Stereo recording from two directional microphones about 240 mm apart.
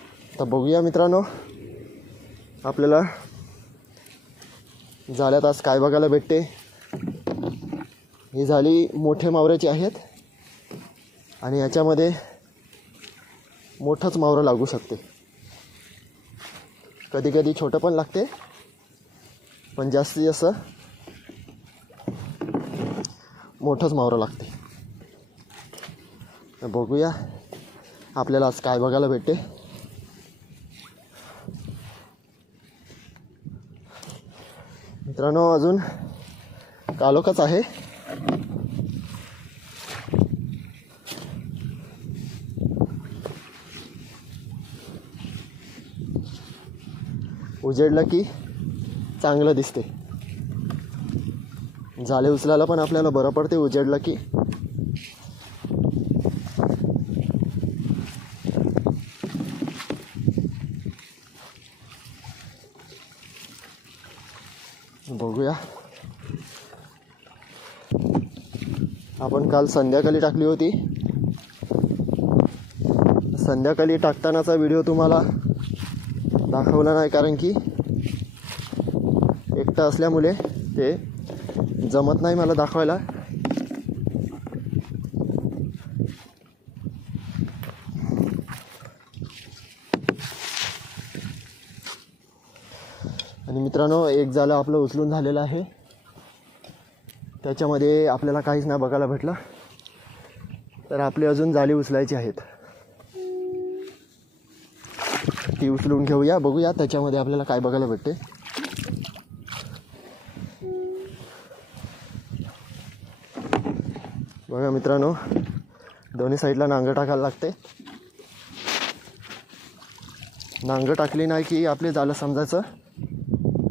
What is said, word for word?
आता बघूया मित्रांनो, आपल्याला जाळ्यात आज काय बघायला भेटते. ही झाली मोठे मावऱ्याची आहेत आणि याच्यामध्ये मोठंच मावरं लागू शकते. कधी कधी छोटं पण लागते, पण जास्तीत जास्त मोठंच मावरं लागते. बघूया आपल्याला आज काय बघायला भेटते. मित्रांनो अजून कालोखाच आहे. उजेडलं की चांगलं दिसते. जाळे उचलायला पण आपल्याला बरं पडते उजेडलं की. बघूया, आपण काल संध्याकाळी टाकली होती. संध्याकाळी टाकतानाचा व्हिडिओ तुम्हाला दाखवला नाही, कारण की एकटा असल्यामुळे ते जमत नाही मला दाखवायला. आणि मित्रांनो एक जाळं आपलं उचलून झालेलं आहे. त्याच्यामध्ये आपल्याला काहीच नाही बघायला भेटलं, तर आपली अजून जाळी उचलायची आहेत. ती उचलून घेऊया, बघूया त्याच्यामध्ये आपल्याला काय बघायला भेटते. बघा मित्रांनो, दोन्ही साईडला नांगर टाकायला लागते. नांगर टाकली नाही की आपले जाळं समजायचं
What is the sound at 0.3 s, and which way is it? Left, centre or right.
Speech, centre.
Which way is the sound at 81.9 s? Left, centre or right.
Centre.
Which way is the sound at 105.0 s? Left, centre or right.
Centre.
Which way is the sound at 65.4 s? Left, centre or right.
Centre.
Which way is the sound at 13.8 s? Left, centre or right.
Centre.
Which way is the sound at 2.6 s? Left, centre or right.
Centre.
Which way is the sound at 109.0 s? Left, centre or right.
Right.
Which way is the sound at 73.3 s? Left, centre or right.
Centre.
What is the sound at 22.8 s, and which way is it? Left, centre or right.
Roaring cats, centre.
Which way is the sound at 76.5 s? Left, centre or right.
Centre.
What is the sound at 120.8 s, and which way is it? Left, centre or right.
Speech, centre.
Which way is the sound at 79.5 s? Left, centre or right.
Centre.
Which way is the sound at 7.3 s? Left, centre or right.
Centre.